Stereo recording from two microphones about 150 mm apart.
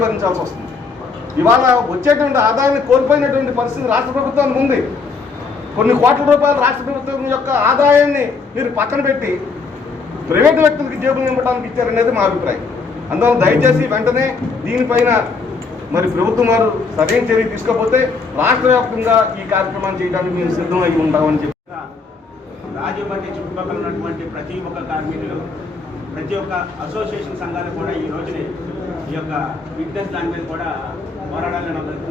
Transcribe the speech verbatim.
భరించాల్సి వస్తుంది. ఇవాళ వచ్చేటువంటి ఆదాయాన్ని కోల్పోయినటువంటి పరిస్థితి రాష్ట్ర ప్రభుత్వానికి ఉంది. కొన్ని కోట్ల రూపాయలు రాష్ట్ర ప్రభుత్వం యొక్క ఆదాయాన్ని మీరు పక్కన పెట్టి ప్రైవేటు వ్యక్తులకి జేబులు నింపడానికి ఇచ్చారనేది మా అభిప్రాయం. అందువల్ల దయచేసి వెంటనే దీనిపైన మరి ప్రభుత్వం వారు సరైన చర్య తీసుకోకపోతే రాష్ట్ర వ్యాప్తంగా ఈ కార్యక్రమాన్ని చేయడానికి మేము సిద్ధమై ఉంటామని చెప్పి రాజమండ్రి చుట్టుపక్కల ఉన్నటువంటి ప్రతి ఒక్క కార్మికులు, ప్రతి ఒక్క అసోసియేషన్ సంఘాలు కూడా ఈ రోజునే ఈ యొక్క ఫిట్నెస్ దాని మీద కూడా పోరాడాలని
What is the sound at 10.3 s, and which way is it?
A man's voice, 15° right (ahead or behind).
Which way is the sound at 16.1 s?
20° right (ahead or behind).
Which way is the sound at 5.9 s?
15° right (ahead or behind).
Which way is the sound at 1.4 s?
15° right (ahead or behind).